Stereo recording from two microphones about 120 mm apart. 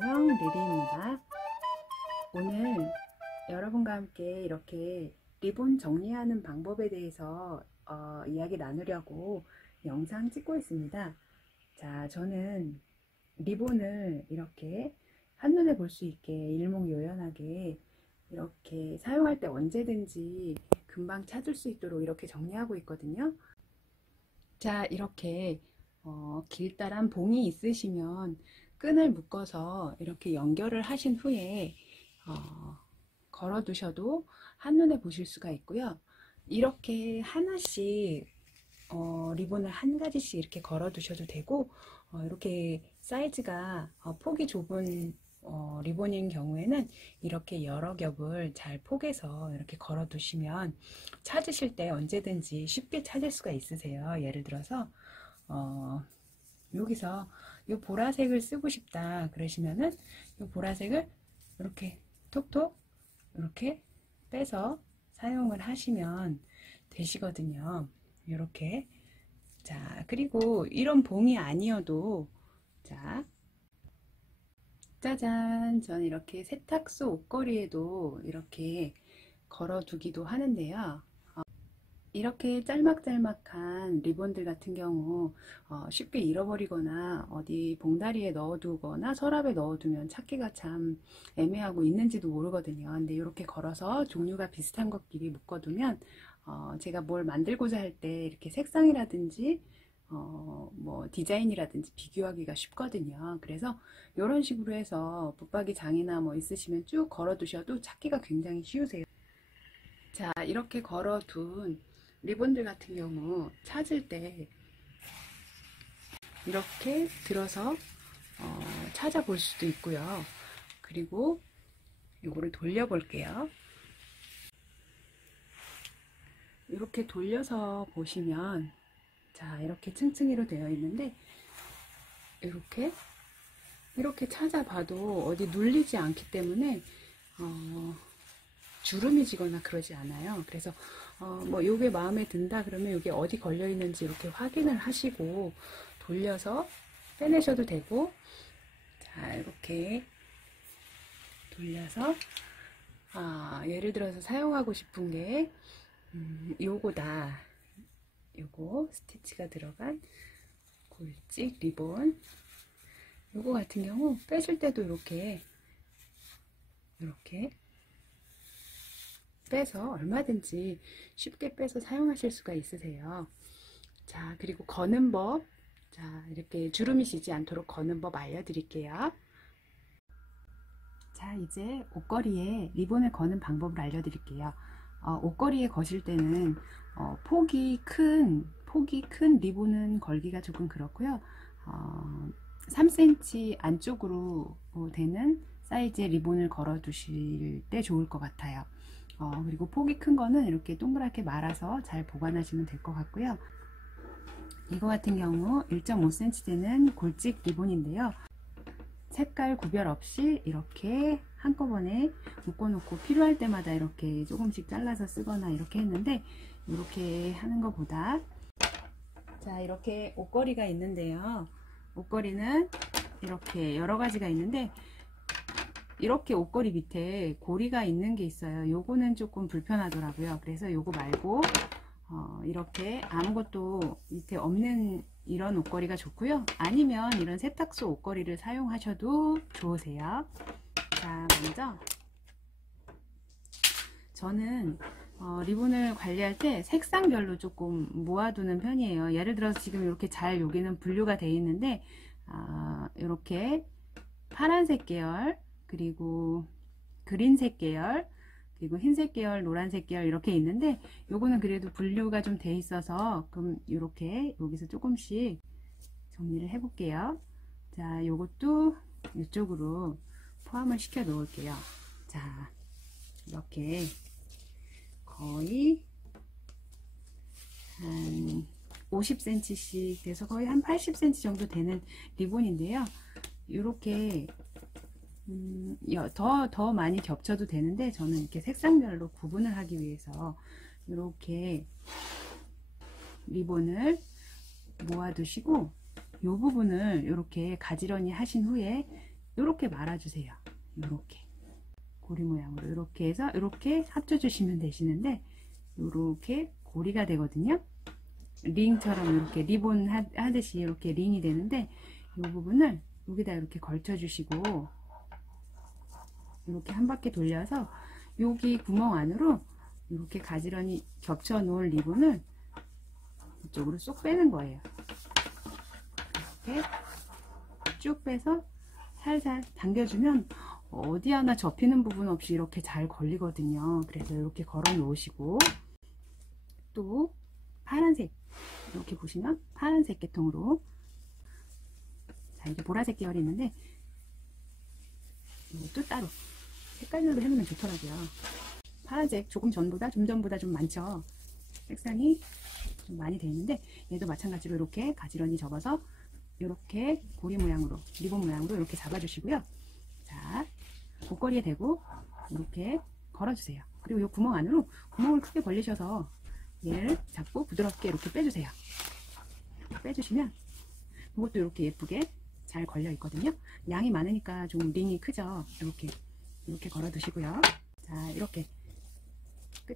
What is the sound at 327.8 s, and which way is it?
Speech, 5° right (ahead or behind).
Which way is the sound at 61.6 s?
15° right (ahead or behind).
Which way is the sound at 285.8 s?
Centre (ahead or behind).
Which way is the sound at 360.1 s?
5° right (ahead or behind).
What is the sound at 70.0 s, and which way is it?
Speech, 15° right (ahead or behind).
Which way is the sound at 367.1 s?
5° right (ahead or behind).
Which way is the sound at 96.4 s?
Centre (ahead or behind).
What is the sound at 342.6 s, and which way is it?
Speech, 5° right (ahead or behind).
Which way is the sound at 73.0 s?
5° left (ahead or behind).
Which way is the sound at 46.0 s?
25° right (ahead or behind).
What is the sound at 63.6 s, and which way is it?
Speech, 10° right (ahead or behind).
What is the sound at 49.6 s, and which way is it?
A woman's voice, 20° right (ahead or behind).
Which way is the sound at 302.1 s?
5° right (ahead or behind).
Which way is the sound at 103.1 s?
Centre (ahead or behind).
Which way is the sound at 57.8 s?
15° right (ahead or behind).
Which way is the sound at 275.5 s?
Centre (ahead or behind).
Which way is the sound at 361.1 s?
10° right (ahead or behind).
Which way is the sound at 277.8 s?
10° left (ahead or behind).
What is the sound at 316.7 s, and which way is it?
Speech, 15° right (ahead or behind).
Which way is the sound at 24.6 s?
5° left (ahead or behind).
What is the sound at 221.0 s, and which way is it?
Speech, 90° left.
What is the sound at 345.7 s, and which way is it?
Speech, centre (ahead or behind).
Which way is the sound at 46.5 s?
10° right (ahead or behind).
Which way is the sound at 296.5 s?
5° right (ahead or behind).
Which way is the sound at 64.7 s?
Centre (ahead or behind).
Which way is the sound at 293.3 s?
5° right (ahead or behind).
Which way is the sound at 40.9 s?
15° right (ahead or behind).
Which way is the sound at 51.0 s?
15° right (ahead or behind).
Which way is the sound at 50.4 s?
Centre (ahead or behind).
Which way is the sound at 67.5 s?
Centre (ahead or behind).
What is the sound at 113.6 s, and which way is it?
Speech, 20° right (ahead or behind).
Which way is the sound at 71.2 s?
10° right (ahead or behind).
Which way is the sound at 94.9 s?
10° right (ahead or behind).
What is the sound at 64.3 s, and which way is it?
Speech, 20° right (ahead or behind).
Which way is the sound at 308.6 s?
15° right (ahead or behind).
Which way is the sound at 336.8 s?
5° right (ahead or behind).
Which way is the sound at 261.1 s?
Centre (ahead or behind).